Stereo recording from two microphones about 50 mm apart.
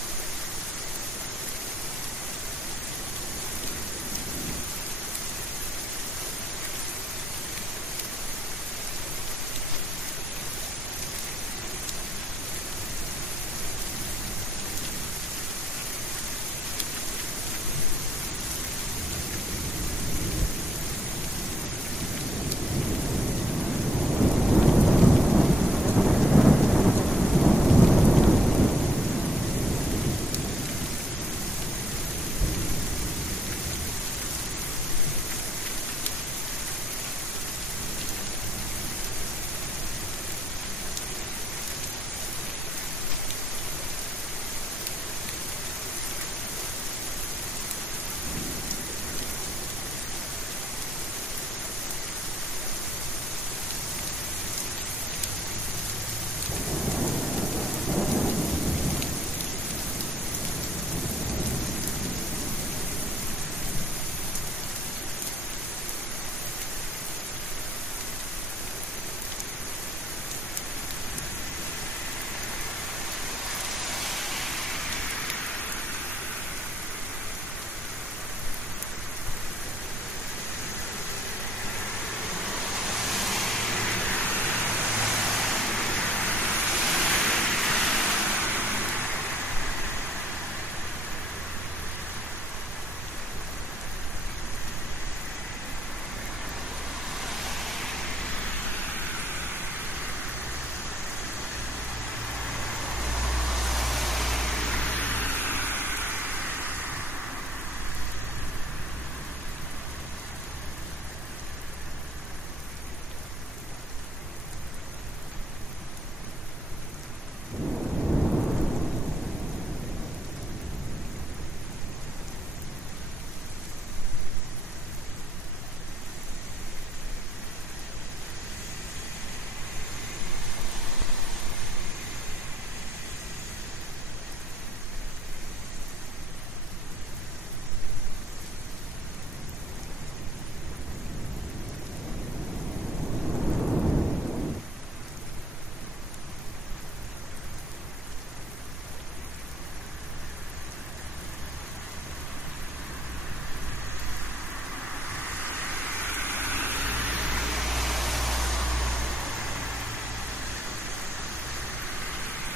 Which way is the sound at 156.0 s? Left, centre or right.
Right.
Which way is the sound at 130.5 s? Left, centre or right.
Centre.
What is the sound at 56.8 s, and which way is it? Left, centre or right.
Thunder, centre.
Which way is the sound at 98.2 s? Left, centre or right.
Left.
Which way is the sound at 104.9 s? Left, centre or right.
Left.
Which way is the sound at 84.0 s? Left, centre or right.
Left.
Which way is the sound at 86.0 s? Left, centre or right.
Left.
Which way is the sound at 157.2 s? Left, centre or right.
Centre.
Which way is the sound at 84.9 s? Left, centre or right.
Centre.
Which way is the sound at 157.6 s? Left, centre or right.
Centre.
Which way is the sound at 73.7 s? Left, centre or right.
Centre.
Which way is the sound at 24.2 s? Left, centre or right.
Centre.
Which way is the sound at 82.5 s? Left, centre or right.
Centre.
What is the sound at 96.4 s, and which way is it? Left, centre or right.
Vehicle, centre.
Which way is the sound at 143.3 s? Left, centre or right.
Centre.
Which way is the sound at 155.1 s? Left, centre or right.
Left.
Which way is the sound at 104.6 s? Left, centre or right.
Centre.